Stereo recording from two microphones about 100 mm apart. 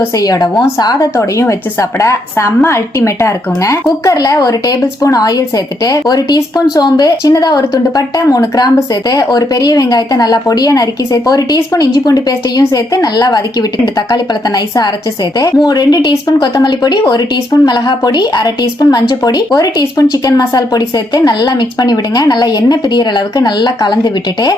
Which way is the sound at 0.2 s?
40° left (ahead or behind).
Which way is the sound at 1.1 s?
30° left (ahead or behind).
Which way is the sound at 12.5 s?
40° left (ahead or behind).